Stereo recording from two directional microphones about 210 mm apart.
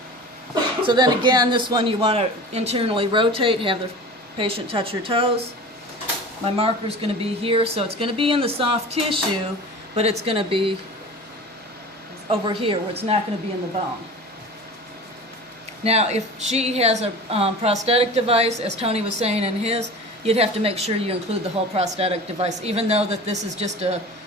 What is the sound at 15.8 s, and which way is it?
A woman's voice, 30° right (ahead or behind).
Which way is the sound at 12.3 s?
25° right (ahead or behind).